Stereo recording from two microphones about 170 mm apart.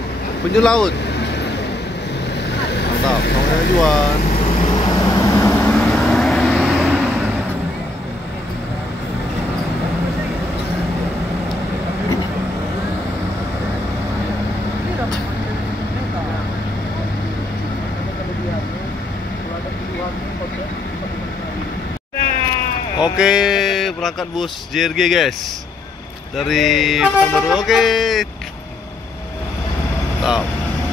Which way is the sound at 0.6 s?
5° left (ahead or behind).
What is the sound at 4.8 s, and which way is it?
Vehicle, 20° left (ahead or behind).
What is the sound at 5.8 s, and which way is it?
Vehicle, centre (ahead or behind).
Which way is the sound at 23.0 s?
5° right (ahead or behind).